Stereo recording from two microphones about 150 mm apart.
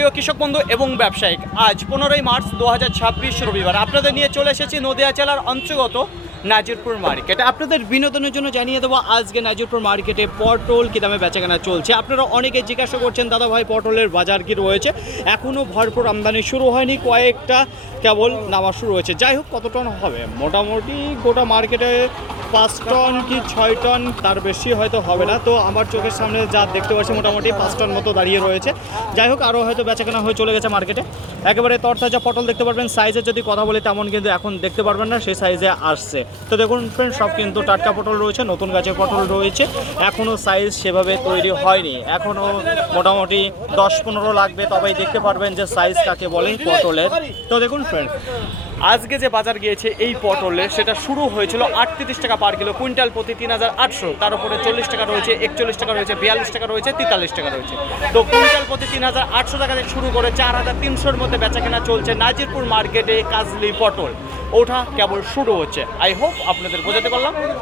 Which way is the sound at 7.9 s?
70° left (ahead or behind).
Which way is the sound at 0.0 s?
15° left (ahead or behind).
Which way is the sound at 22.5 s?
70° left (ahead or behind).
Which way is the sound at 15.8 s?
45° left (ahead or behind).